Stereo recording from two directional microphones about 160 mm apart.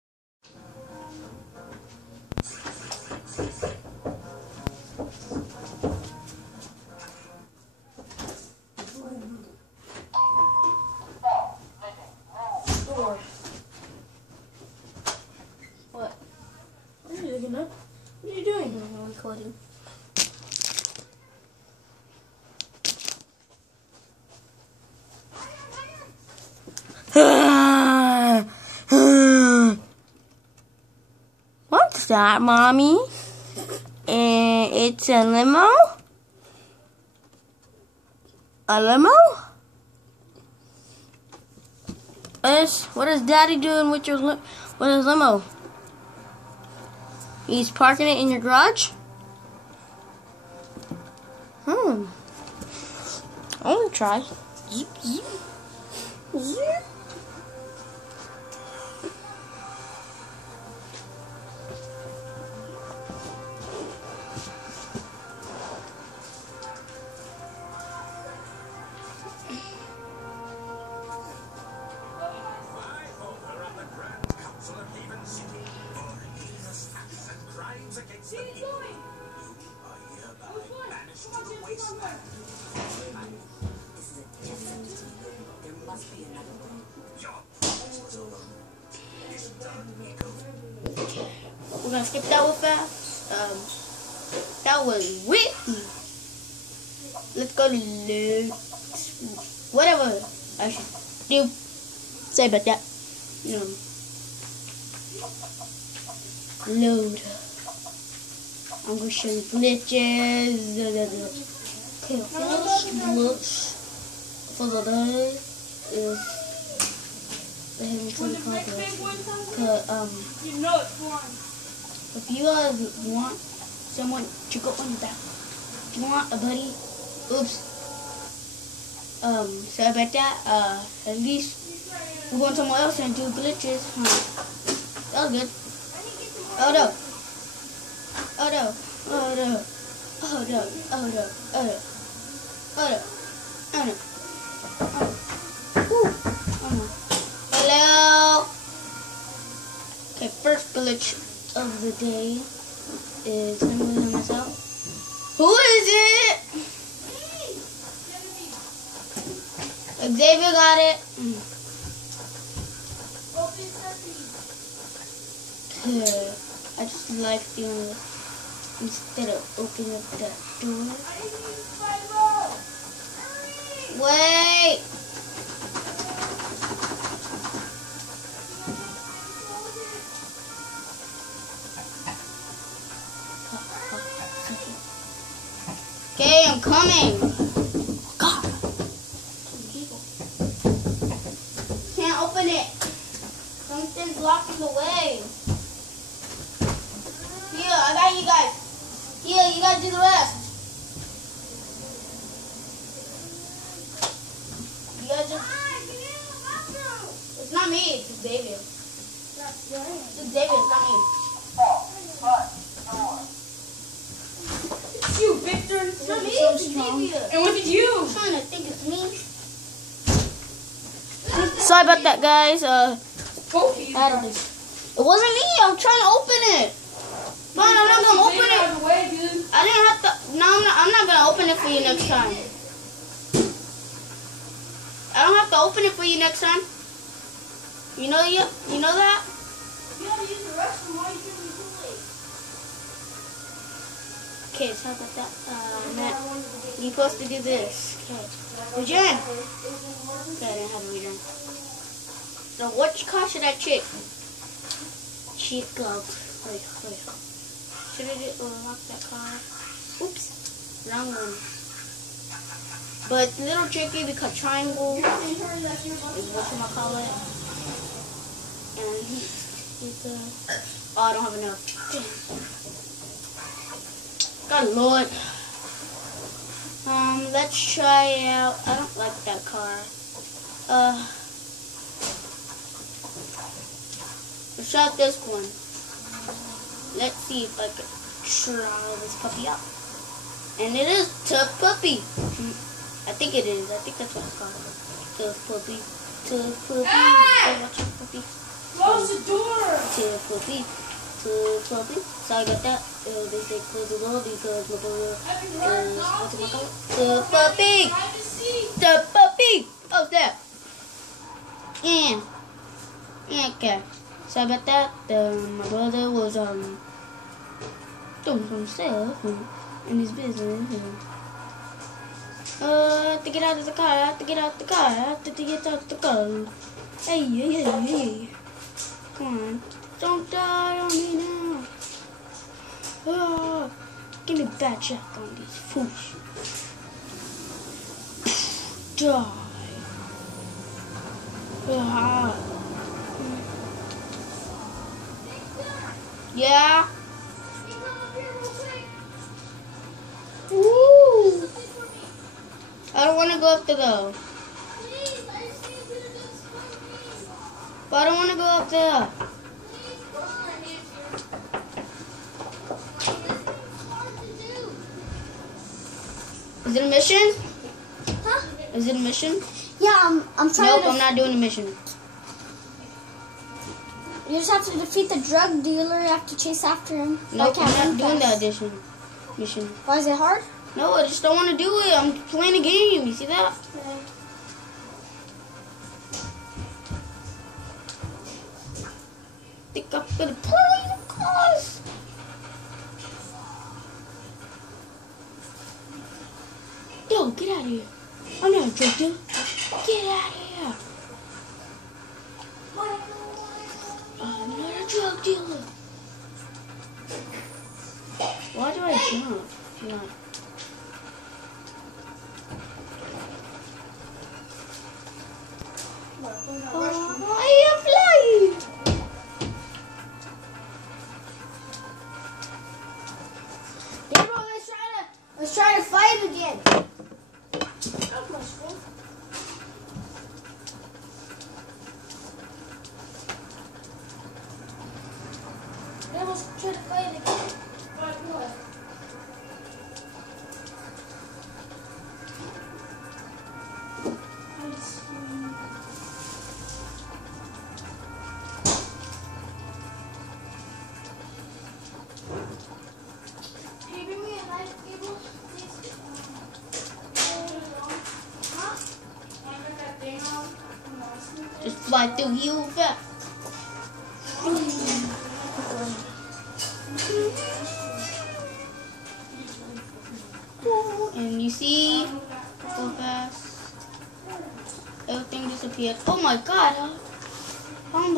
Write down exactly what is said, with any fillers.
What? What are you looking at? What are you doing? I'm recording. What's that, Mommy? And it's a limo? A limo? What is Daddy doing with your li with his limo? He's parking it in your garage? Hmm. I'm gonna try. Zip, zip. Zip. Against the people who are hereby banished to the wasteland. This is a death sentence. There must be another way. Your promise over. It's done, Nico. We're gonna skip that real fast. Um, that was Wiki. Let's go to Luke's. Whatever I should do. Say about that. Um, load. I'm gonna show you glitches. Okay, first glitch for the day is the hidden to the podcast. Um, if you guys want someone to go on your back, if you want a buddy, oops. Um, so about that, uh, at least we're going somewhere else and do glitches. Huh. That was good. Oh no. Oh no, oh no, oh no, oh no, oh no, oh no, oh no, oh no, oh no. Hello! Okay, first glitch of the day is, let me look at myself. Who is it? Xavier got it. Okay, I just like doing this. Instead of opening up that door. Wait! Okay, I'm coming. God. Can't open it. Something's blocking the way. Here, I got you guys. Yeah, you gotta do the rest. You gotta just. It's not me, it's Xavier. It's Xavier, it's not me. It's you, Victor. It's not me, it's Xavier. And what did you? I'm trying to think it's me. Sorry about that, guys. Uh, it wasn't me, I'm trying to open it. No, I'm not gonna open it. Way, dude. I didn't have to. No, I'm not. I'm not gonna open it for you next time. I don't have to open it for you next time. You know you. You know that. You gotta use the restroom while you're drinking Kool-Aid. Okay, so how about that? Uh, Matt, you're supposed to do this. Okay. Regen. Okay, I didn't have a regen. So, what car should I check? Cheat code. Wait, wait. Should I just unlock that card? Oops. Wrong one. But it's a little tricky because triangle is whatchamacallit. And he, he's uh oh, I don't have enough. Damn. God Lord. Um, let's try out. I don't like that car. Uh, let's try out this one. Let's see if I can try this puppy out. And it is Tough Puppy. I think it is. I think that's what it's called. Tough Puppy. Tough Puppy. Ah! Watch out, puppy. Close the door. Tough Puppy. Tough Puppy. Sorry about that. Uh, they say close the door because my brother is what's it called? Tough Puppy. Tough Puppy. Oh, that. Yeah. Okay. Sorry about that. Um, my brother was um doing some stuff in his business. And, Uh, to get out of the car, I have to get out the car, I have to get out the car. Hey, hey, hey, hey. Come on. Don't die on me now. Oh, give me a bad shot on these fools. Die. Ah. Yeah. Woo. I don't want to go up there though. Please, I just need you to do this for me. But I don't want to go up there. Please, go on, it's hard to do. Is it a mission? Huh? Is it a mission? Yeah, I'm, I'm trying nope, to... Nope, I'm not doing a mission. You just have to defeat the drug dealer. You have to chase after him. Nope, I'm not doing the audition mission. Why is it hard? No, I just don't want to do it. I'm playing a game. You see that? Yeah. I think I'm going to play the cars. Yo, get out of here. I'm not a drug dealer. Get out of here. I'm not a drug dealer. Why do I jump? No. Oh, I am flying! Hey bro, let's try to let's try to fight again. Oh, my screen. Hey, let's try to fight again. Fight what? Just fly through you fast. And you see, so fast, everything disappeared. Oh my God! Huh?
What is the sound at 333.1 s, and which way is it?
Speech, 55° left (ahead or behind).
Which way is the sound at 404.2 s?
55° left (ahead or behind).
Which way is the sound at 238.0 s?
50° left (ahead or behind).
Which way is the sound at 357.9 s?
55° left (ahead or behind).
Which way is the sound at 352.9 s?
55° left (ahead or behind).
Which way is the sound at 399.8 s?
55° left (ahead or behind).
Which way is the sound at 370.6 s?
55° left (ahead or behind).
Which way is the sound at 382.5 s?
55° left (ahead or behind).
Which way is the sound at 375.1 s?
35° right (ahead or behind).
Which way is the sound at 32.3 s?
Centre (ahead or behind).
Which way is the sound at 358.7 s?
50° left (ahead or behind).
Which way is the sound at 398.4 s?
55° left (ahead or behind).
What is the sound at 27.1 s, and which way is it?
Wail, centre (ahead or behind).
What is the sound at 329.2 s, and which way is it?
A woman's voice, 55° left (ahead or behind).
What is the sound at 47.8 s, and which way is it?
A woman's voice, 5° right (ahead or behind).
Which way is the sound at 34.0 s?
10° right (ahead or behind).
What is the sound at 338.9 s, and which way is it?
A woman's voice, 50° left (ahead or behind).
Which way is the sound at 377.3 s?
55° left (ahead or behind).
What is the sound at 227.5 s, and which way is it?
A woman's voice, 50° left (ahead or behind).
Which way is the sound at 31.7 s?
15° right (ahead or behind).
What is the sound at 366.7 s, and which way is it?
A child's voice, 55° left (ahead or behind).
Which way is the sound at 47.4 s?
5° right (ahead or behind).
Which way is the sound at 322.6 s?
55° left (ahead or behind).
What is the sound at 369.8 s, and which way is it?
A child's voice, 45° right (ahead or behind).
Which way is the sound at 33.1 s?
20° right (ahead or behind).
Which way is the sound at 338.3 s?
45° left (ahead or behind).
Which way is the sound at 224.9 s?
40° left (ahead or behind).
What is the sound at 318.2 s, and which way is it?
Speech, 55° left (ahead or behind).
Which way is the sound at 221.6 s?
15° right (ahead or behind).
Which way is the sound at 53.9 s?
5° right (ahead or behind).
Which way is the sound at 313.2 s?
55° left (ahead or behind).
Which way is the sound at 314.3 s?
55° left (ahead or behind).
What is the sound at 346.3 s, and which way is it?
A woman's voice, 55° left (ahead or behind).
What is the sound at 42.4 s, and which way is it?
A woman's voice, 10° right (ahead or behind).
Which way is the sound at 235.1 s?
50° left (ahead or behind).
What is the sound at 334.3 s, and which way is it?
A woman's voice, 55° left (ahead or behind).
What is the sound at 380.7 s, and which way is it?
A child's voice, 55° left (ahead or behind).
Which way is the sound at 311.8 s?
50° left (ahead or behind).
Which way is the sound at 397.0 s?
50° left (ahead or behind).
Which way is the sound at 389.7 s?
55° left (ahead or behind).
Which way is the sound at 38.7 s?
15° right (ahead or behind).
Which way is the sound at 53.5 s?
5° left (ahead or behind).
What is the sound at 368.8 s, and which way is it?
A child's voice, 55° left (ahead or behind).